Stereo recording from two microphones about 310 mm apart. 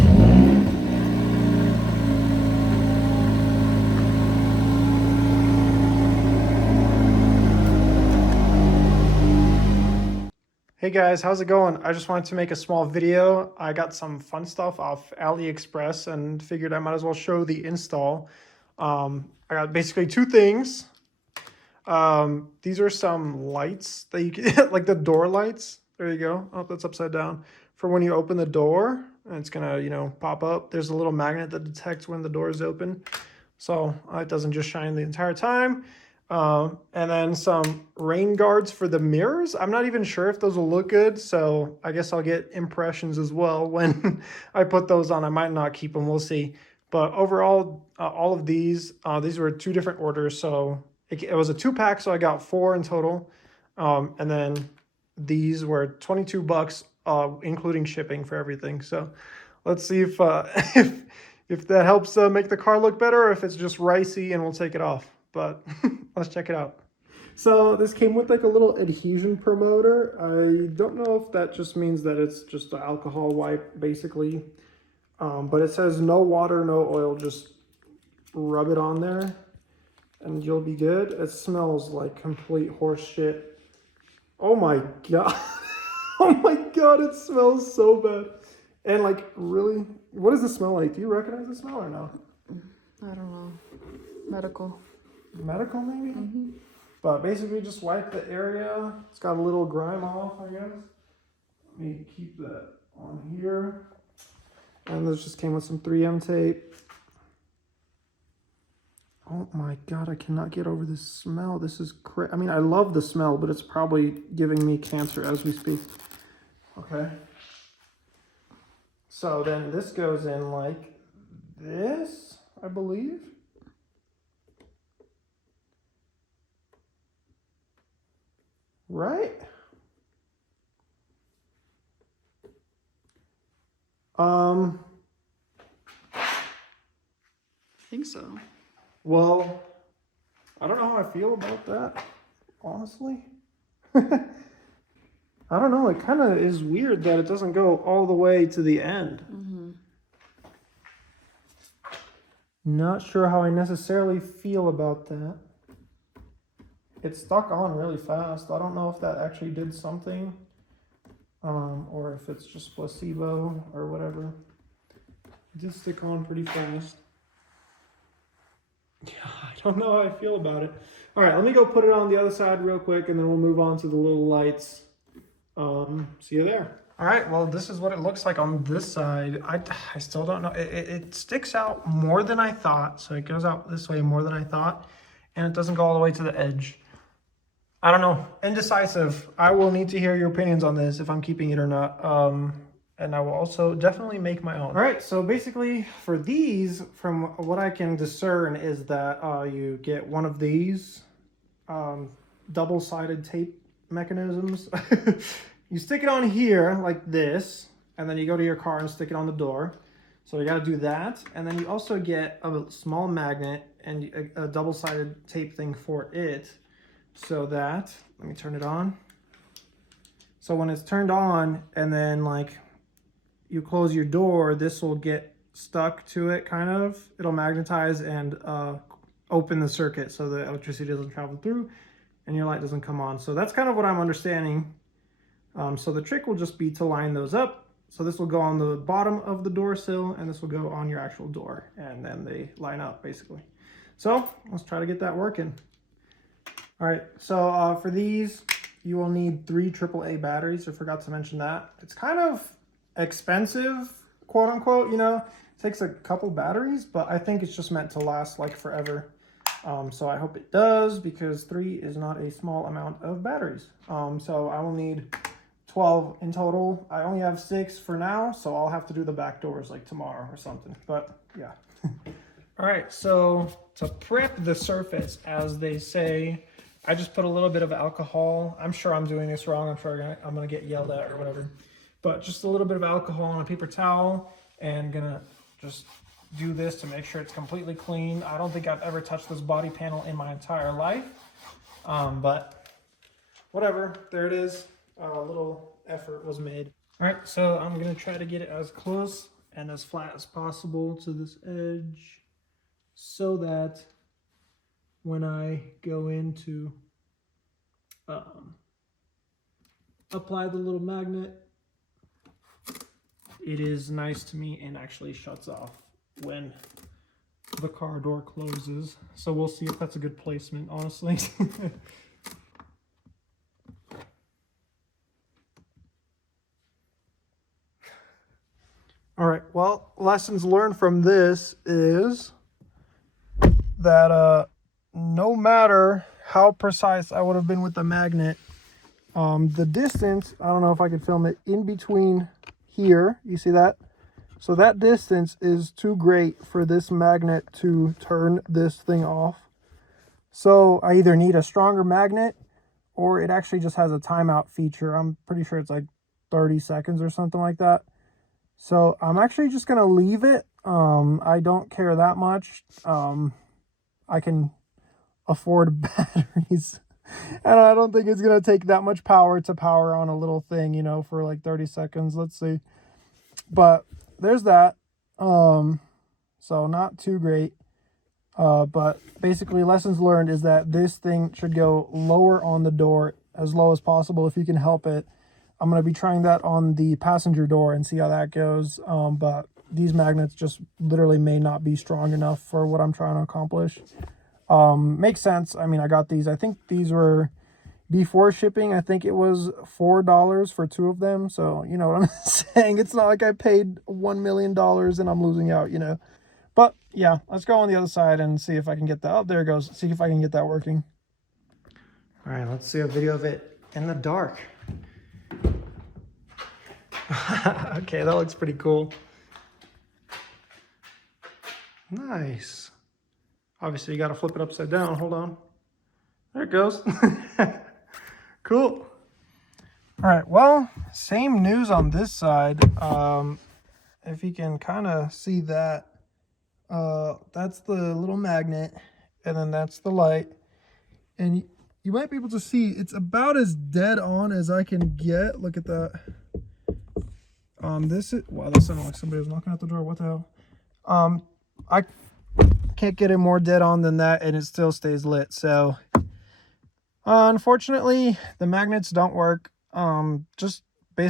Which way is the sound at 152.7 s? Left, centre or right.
Centre.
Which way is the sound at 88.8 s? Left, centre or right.
Centre.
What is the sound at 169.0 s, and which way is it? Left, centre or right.
A man's voice, centre.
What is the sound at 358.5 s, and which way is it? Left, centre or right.
Speech, centre.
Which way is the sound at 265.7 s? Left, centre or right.
Centre.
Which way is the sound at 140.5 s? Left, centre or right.
Right.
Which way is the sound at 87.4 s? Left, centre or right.
Centre.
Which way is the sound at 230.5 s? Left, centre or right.
Centre.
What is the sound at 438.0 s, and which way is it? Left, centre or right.
Speech, centre.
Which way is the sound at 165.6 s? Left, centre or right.
Right.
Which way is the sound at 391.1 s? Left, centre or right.
Centre.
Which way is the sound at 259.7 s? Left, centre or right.
Centre.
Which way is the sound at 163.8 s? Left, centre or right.
Centre.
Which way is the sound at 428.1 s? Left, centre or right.
Centre.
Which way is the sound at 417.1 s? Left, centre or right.
Centre.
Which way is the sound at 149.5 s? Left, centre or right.
Centre.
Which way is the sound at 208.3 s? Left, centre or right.
Centre.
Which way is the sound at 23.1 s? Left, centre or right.
Centre.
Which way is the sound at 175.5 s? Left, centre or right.
Right.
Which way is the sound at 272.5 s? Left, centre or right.
Left.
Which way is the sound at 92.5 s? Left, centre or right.
Centre.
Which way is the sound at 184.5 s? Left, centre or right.
Centre.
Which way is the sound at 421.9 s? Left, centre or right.
Centre.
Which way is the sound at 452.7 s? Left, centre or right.
Centre.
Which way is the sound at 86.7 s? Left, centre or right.
Centre.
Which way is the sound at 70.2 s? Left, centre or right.
Centre.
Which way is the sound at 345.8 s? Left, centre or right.
Centre.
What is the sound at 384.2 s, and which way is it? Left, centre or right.
Speech, centre.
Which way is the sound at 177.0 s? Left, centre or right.
Centre.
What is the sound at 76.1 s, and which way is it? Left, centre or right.
Speech, centre.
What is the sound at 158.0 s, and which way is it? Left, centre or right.
Speech, centre.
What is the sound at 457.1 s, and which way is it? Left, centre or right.
Speech, centre.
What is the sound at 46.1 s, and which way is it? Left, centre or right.
Speech, centre.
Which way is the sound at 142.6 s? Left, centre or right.
Centre.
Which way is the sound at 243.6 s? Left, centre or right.
Centre.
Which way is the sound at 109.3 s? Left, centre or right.
Centre.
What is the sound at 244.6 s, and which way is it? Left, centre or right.
Speech, centre.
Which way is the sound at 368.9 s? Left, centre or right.
Centre.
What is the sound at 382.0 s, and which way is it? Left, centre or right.
Speech, right.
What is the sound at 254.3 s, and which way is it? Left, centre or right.
Speech, centre.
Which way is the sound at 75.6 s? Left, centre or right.
Centre.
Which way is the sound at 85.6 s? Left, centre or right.
Centre.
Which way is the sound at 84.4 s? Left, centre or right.
Centre.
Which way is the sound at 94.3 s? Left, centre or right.
Centre.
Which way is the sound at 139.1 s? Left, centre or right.
Centre.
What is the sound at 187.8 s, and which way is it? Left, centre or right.
A man's voice, centre.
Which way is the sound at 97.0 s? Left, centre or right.
Centre.